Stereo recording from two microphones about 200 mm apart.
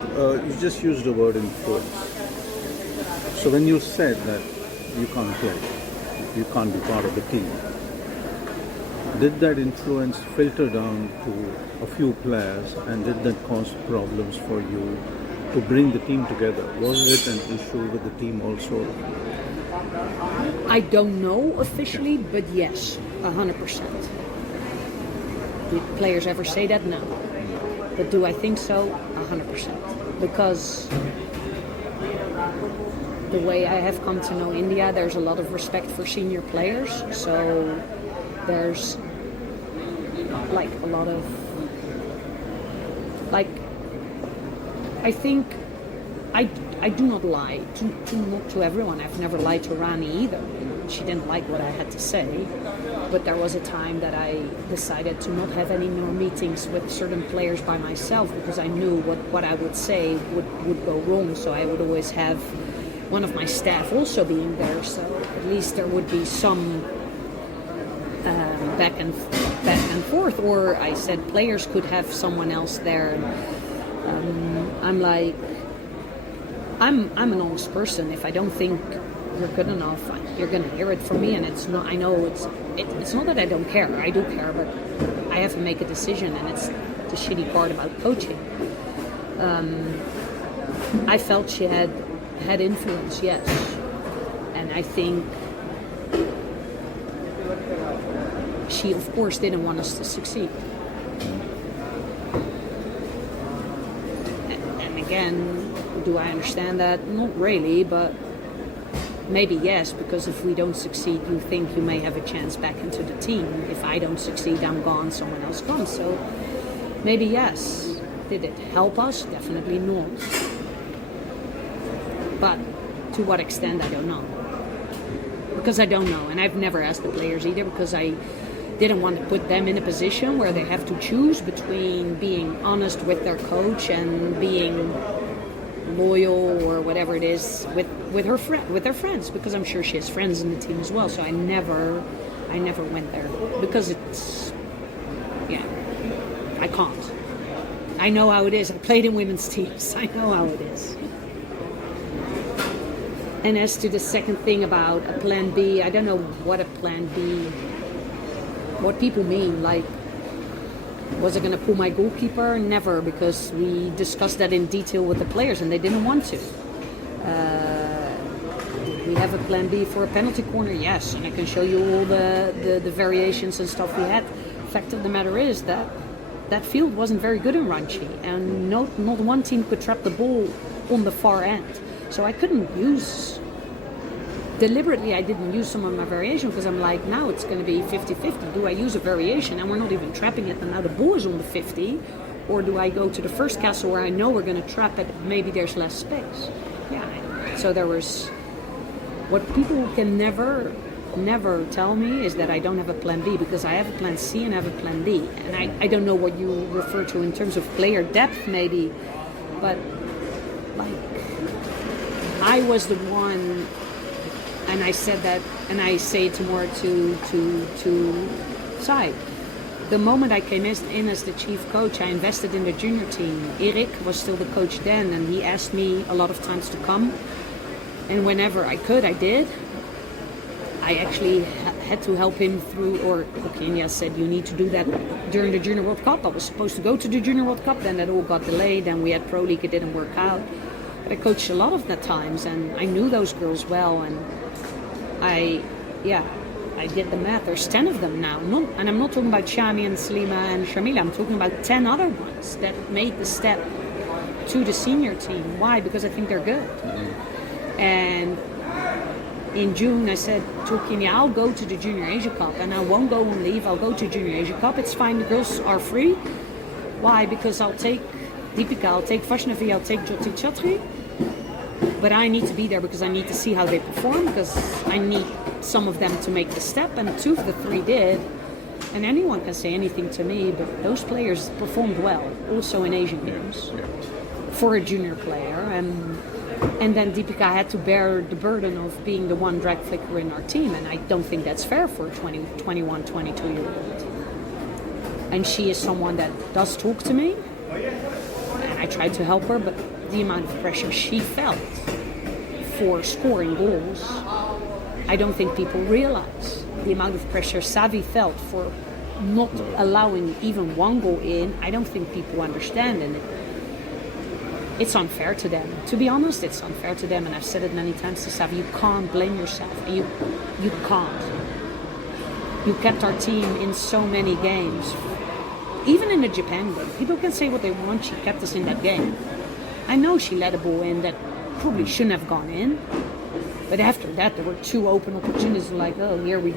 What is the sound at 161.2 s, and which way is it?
A woman's voice, 50° right (ahead or behind).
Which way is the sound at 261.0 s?
55° right (ahead or behind).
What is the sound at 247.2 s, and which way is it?
A woman's voice, 55° right (ahead or behind).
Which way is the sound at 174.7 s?
65° right (ahead or behind).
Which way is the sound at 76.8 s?
55° right (ahead or behind).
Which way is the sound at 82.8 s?
50° right (ahead or behind).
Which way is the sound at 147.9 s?
55° right (ahead or behind).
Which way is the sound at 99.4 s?
55° right (ahead or behind).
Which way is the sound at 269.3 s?
55° right (ahead or behind).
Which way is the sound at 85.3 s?
55° right (ahead or behind).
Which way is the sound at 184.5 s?
55° right (ahead or behind).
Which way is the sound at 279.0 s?
55° right (ahead or behind).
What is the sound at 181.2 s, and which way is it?
A woman's voice, 60° right (ahead or behind).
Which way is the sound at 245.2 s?
50° right (ahead or behind).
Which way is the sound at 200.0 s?
55° right (ahead or behind).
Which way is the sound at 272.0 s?
55° right (ahead or behind).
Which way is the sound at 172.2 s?
55° right (ahead or behind).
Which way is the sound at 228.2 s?
55° right (ahead or behind).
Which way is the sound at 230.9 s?
50° right (ahead or behind).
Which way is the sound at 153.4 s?
50° right (ahead or behind).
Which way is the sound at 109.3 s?
55° right (ahead or behind).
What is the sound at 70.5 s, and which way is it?
Speech, 50° right (ahead or behind).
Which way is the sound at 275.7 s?
55° right (ahead or behind).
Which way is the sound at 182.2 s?
90° right.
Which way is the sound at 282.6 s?
55° right (ahead or behind).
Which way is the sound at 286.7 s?
55° right (ahead or behind).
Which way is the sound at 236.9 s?
50° right (ahead or behind).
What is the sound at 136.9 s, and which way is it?
A woman's voice, 60° right (ahead or behind).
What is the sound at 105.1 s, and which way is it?
Speech, 55° right (ahead or behind).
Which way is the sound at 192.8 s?
55° right (ahead or behind).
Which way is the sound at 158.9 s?
50° right (ahead or behind).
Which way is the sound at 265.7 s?
55° right (ahead or behind).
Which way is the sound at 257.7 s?
55° right (ahead or behind).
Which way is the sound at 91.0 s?
55° right (ahead or behind).